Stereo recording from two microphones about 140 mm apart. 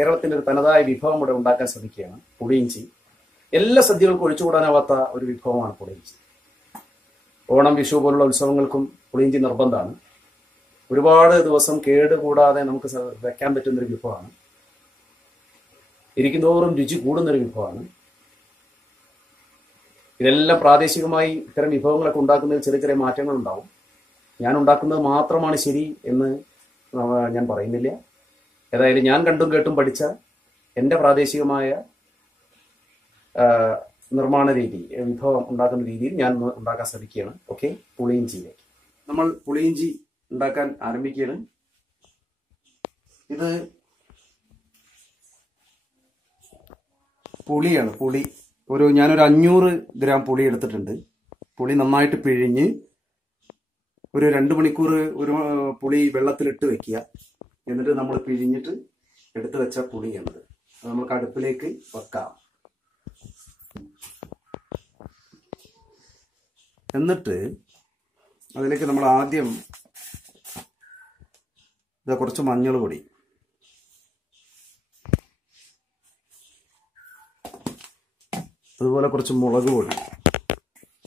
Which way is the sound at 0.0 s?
Centre (ahead or behind).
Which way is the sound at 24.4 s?
Centre (ahead or behind).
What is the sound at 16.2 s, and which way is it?
Speech, 5° left (ahead or behind).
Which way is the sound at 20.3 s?
5° left (ahead or behind).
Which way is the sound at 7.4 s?
5° left (ahead or behind).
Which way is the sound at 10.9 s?
Centre (ahead or behind).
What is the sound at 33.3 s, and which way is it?
Speech, centre (ahead or behind).